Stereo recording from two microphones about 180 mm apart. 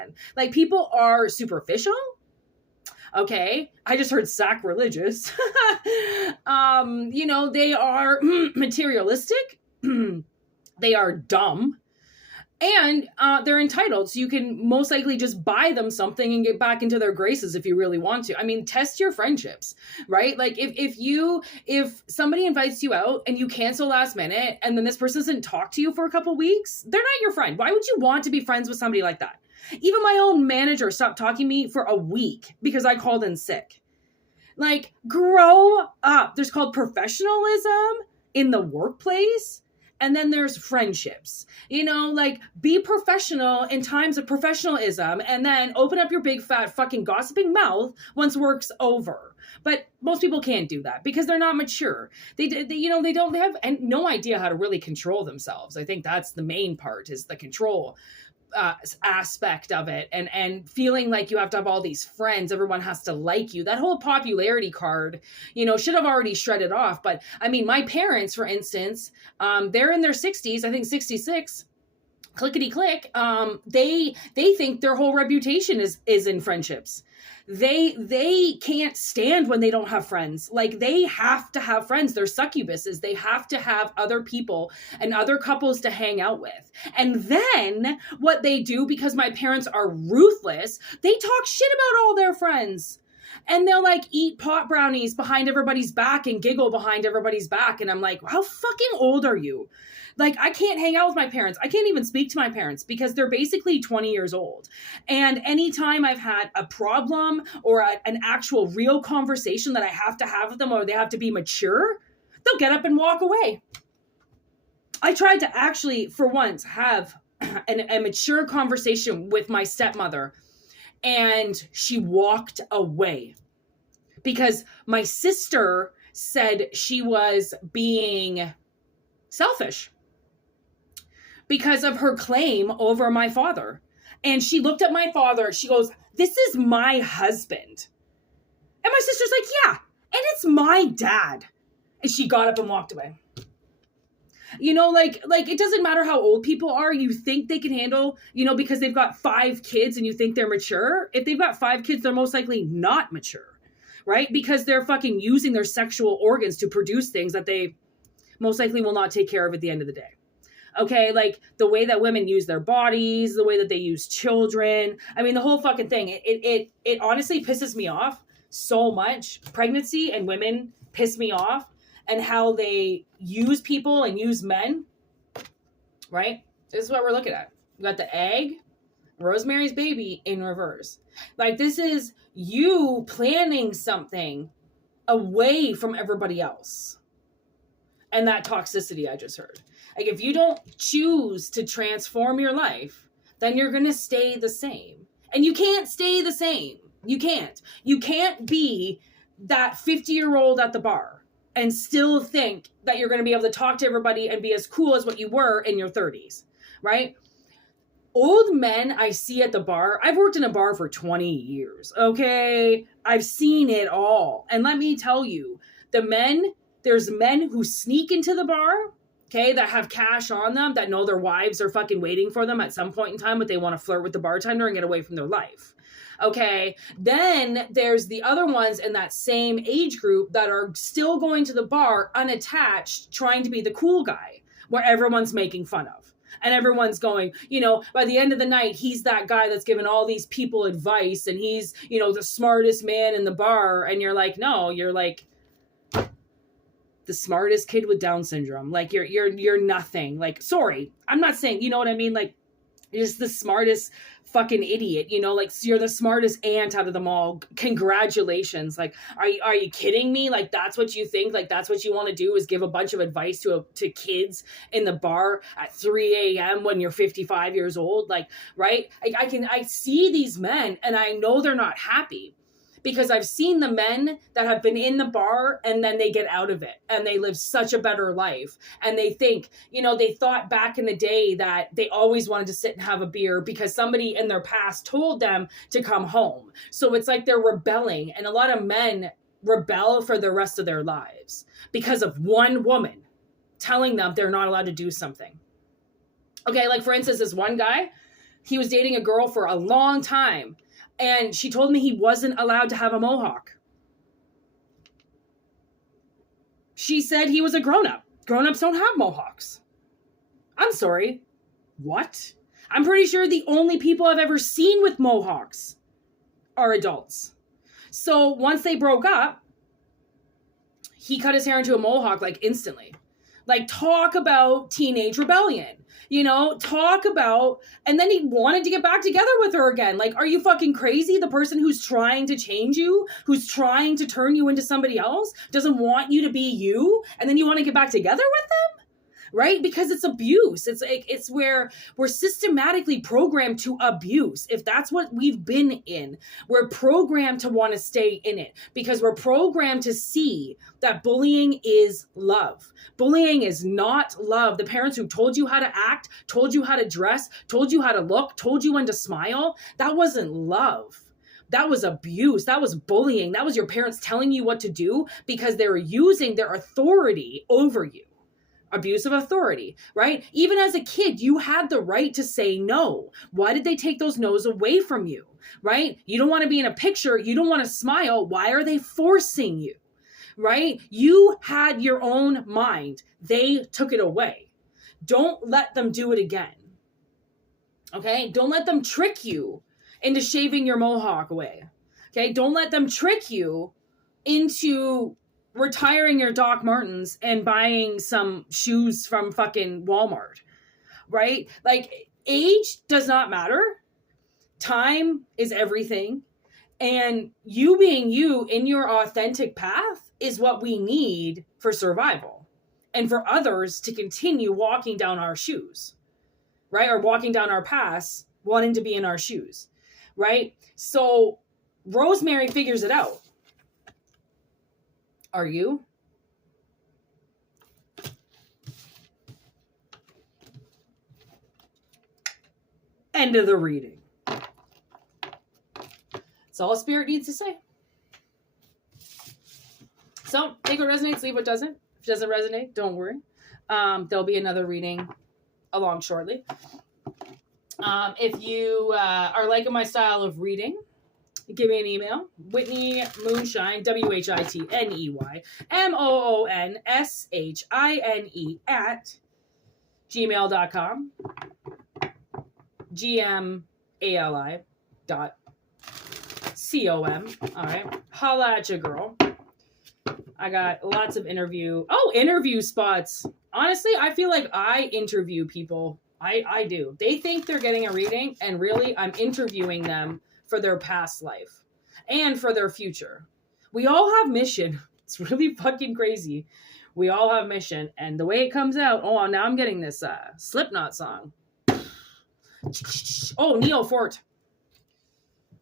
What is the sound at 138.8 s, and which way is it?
A woman's voice, 20° right (ahead or behind).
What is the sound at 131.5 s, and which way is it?
Speech, 20° right (ahead or behind).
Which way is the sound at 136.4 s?
20° right (ahead or behind).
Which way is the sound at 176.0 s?
20° right (ahead or behind).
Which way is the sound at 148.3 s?
20° right (ahead or behind).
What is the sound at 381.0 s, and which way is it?
Speech, 20° right (ahead or behind).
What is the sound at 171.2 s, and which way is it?
Speech, 20° right (ahead or behind).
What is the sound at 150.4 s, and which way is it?
Speech, 20° right (ahead or behind).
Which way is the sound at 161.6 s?
20° right (ahead or behind).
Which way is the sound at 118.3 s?
20° right (ahead or behind).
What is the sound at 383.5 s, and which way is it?
Speech, 20° right (ahead or behind).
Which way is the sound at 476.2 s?
20° right (ahead or behind).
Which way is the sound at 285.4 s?
25° right (ahead or behind).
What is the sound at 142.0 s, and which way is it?
Speech, 20° right (ahead or behind).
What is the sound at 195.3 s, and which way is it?
A woman's voice, 20° right (ahead or behind).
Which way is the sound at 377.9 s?
20° right (ahead or behind).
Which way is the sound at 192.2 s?
25° right (ahead or behind).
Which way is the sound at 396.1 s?
20° right (ahead or behind).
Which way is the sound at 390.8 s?
20° right (ahead or behind).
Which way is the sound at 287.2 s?
25° right (ahead or behind).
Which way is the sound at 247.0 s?
20° right (ahead or behind).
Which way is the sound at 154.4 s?
15° right (ahead or behind).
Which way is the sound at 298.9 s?
20° right (ahead or behind).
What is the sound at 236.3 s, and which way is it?
Speech, 20° right (ahead or behind).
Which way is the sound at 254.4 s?
20° right (ahead or behind).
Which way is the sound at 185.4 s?
25° right (ahead or behind).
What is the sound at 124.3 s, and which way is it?
A woman's voice, 20° right (ahead or behind).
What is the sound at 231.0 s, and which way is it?
Speech, 20° right (ahead or behind).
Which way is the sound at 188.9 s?
20° right (ahead or behind).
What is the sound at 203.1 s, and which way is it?
A woman's voice, 20° right (ahead or behind).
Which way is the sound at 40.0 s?
25° right (ahead or behind).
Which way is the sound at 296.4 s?
20° right (ahead or behind).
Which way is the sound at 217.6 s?
20° right (ahead or behind).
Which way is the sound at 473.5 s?
20° right (ahead or behind).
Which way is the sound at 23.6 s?
20° right (ahead or behind).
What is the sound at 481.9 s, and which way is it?
A woman's voice, 20° right (ahead or behind).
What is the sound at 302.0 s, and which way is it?
Speech, 20° right (ahead or behind).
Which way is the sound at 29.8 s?
15° right (ahead or behind).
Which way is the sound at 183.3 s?
25° right (ahead or behind).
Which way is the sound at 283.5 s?
20° right (ahead or behind).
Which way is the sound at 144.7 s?
20° right (ahead or behind).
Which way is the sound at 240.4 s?
20° right (ahead or behind).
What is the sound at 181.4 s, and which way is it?
Speech, 25° right (ahead or behind).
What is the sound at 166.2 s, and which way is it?
Speech, 25° right (ahead or behind).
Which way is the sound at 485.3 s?
20° right (ahead or behind).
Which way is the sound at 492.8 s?
25° right (ahead or behind).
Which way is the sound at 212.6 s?
15° right (ahead or behind).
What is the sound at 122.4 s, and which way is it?
Speech, 25° right (ahead or behind).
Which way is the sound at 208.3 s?
25° right (ahead or behind).